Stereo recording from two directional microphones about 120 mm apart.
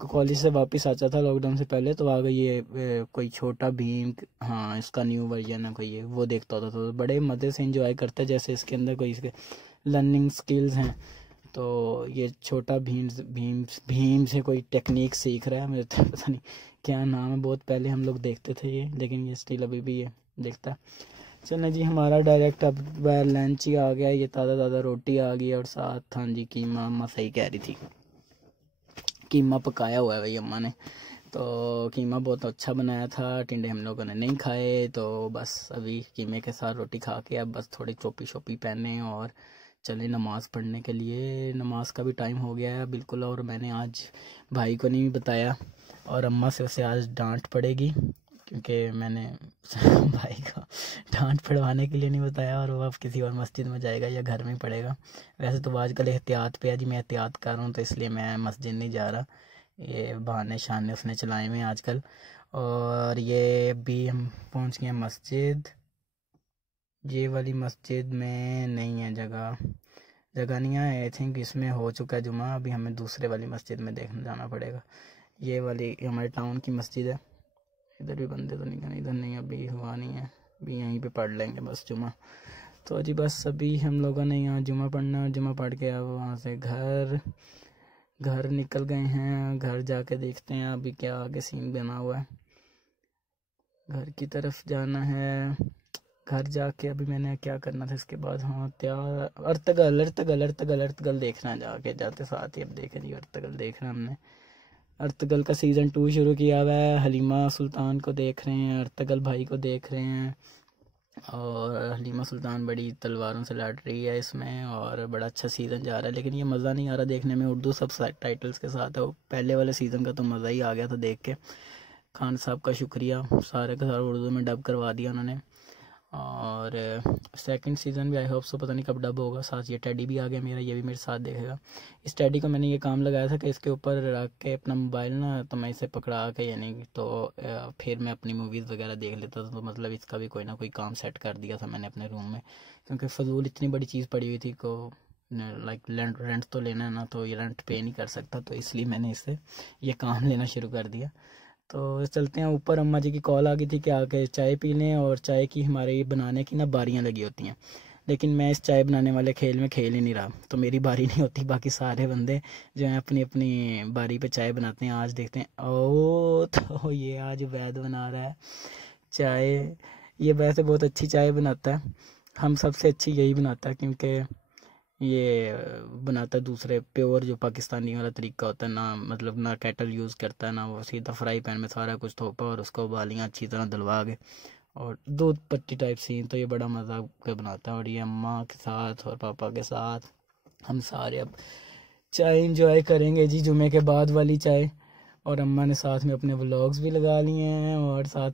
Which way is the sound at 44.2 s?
45° right (ahead or behind).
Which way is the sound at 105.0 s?
35° right (ahead or behind).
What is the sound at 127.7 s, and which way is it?
Speech, 40° right (ahead or behind).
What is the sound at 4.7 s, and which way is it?
Speech, 30° right (ahead or behind).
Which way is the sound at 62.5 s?
35° right (ahead or behind).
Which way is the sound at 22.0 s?
40° right (ahead or behind).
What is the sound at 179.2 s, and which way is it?
Speech, 60° right (ahead or behind).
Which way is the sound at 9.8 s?
30° right (ahead or behind).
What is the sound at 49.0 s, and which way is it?
Speech, 45° right (ahead or behind).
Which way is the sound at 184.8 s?
45° right (ahead or behind).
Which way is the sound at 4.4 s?
10° right (ahead or behind).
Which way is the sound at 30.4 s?
20° right (ahead or behind).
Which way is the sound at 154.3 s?
35° right (ahead or behind).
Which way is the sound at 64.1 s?
20° right (ahead or behind).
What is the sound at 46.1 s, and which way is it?
Speech, 80° right.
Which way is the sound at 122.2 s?
50° right (ahead or behind).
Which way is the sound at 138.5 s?
45° right (ahead or behind).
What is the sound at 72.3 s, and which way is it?
Speech, 20° right (ahead or behind).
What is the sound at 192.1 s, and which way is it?
Speech, 55° right (ahead or behind).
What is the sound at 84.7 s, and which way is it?
Speech, 20° right (ahead or behind).